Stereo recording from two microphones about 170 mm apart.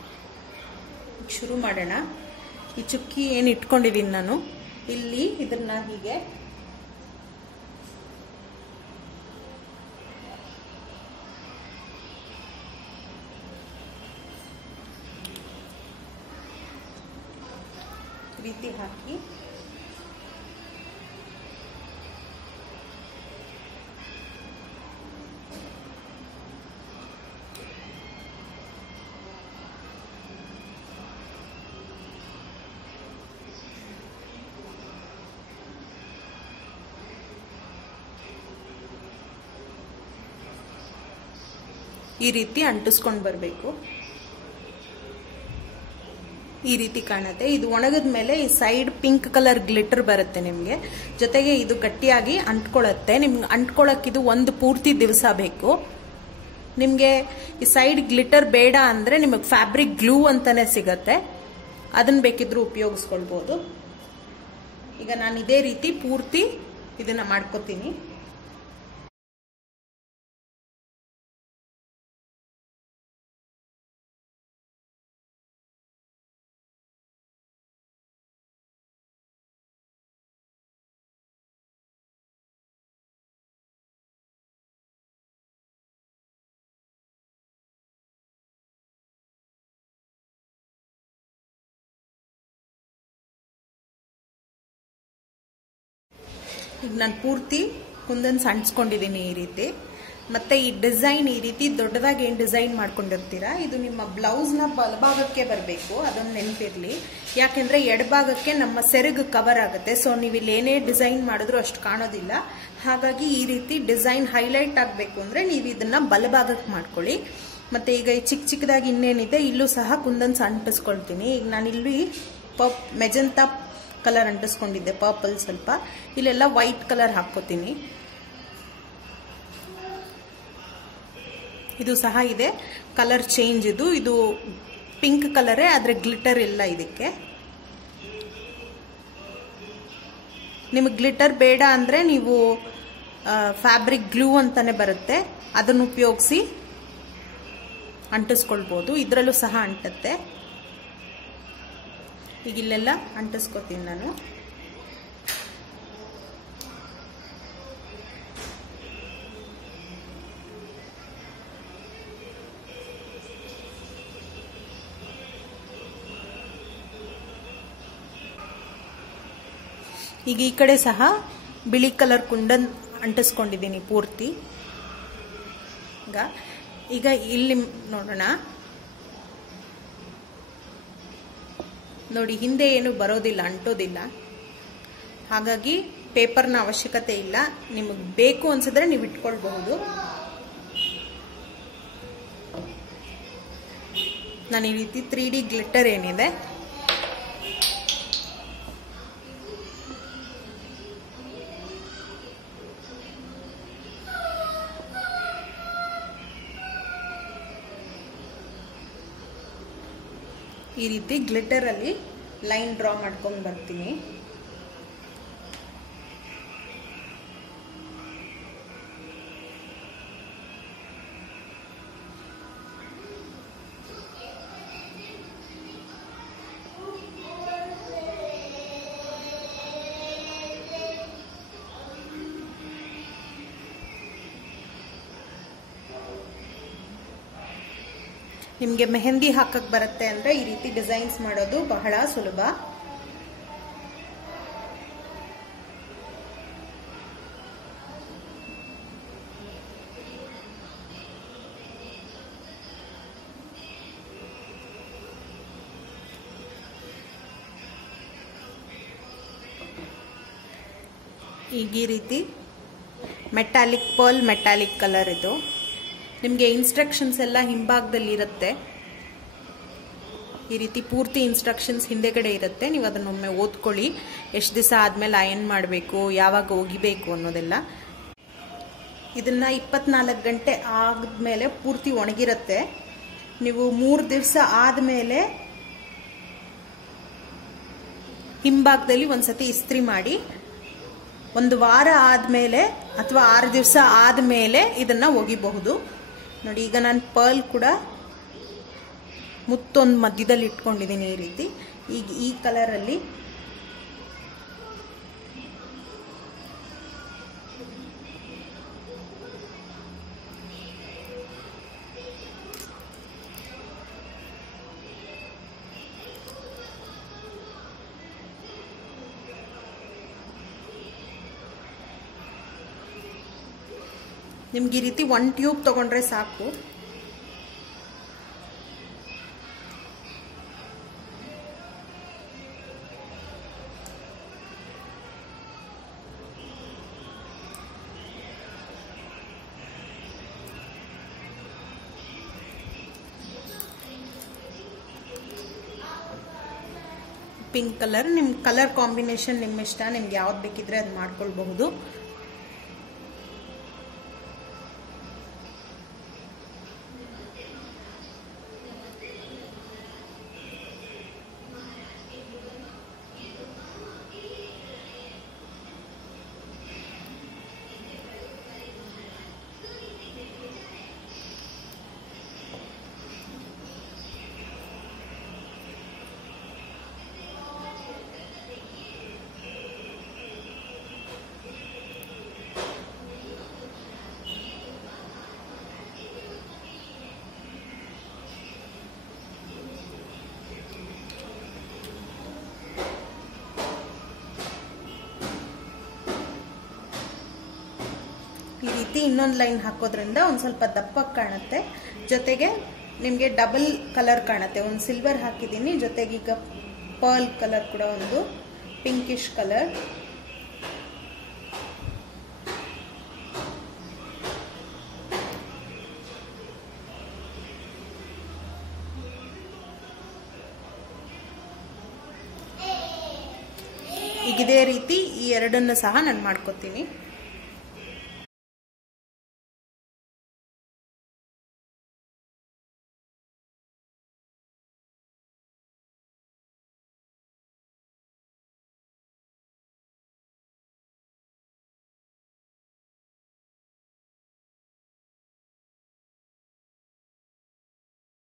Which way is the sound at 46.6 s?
90° left.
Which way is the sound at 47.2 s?
65° left (ahead or behind).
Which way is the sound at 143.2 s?
75° left (ahead or behind).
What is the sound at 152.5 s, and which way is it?
A woman's voice, 75° left (ahead or behind).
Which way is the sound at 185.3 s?
80° left.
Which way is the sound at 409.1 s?
55° left (ahead or behind).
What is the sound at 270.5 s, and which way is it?
Speech, 60° left (ahead or behind).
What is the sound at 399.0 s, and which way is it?
A woman's voice, 70° left (ahead or behind).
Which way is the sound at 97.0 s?
70° left (ahead or behind).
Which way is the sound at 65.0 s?
50° left (ahead or behind).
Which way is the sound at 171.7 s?
70° left (ahead or behind).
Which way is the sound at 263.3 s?
80° left.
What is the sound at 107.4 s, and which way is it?
A woman's voice, 70° left (ahead or behind).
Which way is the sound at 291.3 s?
70° left (ahead or behind).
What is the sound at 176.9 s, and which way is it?
A woman's voice, 80° left.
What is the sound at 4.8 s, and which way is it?
A woman's voice, 60° left (ahead or behind).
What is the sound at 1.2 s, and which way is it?
A woman's voice, 55° left (ahead or behind).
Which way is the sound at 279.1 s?
75° left (ahead or behind).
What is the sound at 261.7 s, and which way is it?
A woman's voice, 85° left.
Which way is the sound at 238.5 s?
65° left (ahead or behind).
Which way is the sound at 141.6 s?
75° left (ahead or behind).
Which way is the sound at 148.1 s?
70° left (ahead or behind).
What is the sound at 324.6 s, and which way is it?
A woman's voice, 80° left.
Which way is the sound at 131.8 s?
75° left (ahead or behind).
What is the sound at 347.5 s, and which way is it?
A woman's voice, 75° left (ahead or behind).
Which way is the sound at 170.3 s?
65° left (ahead or behind).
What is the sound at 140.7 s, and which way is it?
A woman's voice, 70° left (ahead or behind).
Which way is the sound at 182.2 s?
65° left (ahead or behind).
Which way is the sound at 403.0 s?
65° left (ahead or behind).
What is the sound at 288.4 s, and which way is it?
A woman's voice, 70° left (ahead or behind).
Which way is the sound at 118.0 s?
70° left (ahead or behind).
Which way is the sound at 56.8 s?
70° left (ahead or behind).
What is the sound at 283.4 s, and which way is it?
A woman's voice, 65° left (ahead or behind).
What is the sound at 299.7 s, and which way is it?
A woman's voice, 70° left (ahead or behind).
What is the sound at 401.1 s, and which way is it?
A woman's voice, 65° left (ahead or behind).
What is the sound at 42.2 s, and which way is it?
A woman's voice, 75° left (ahead or behind).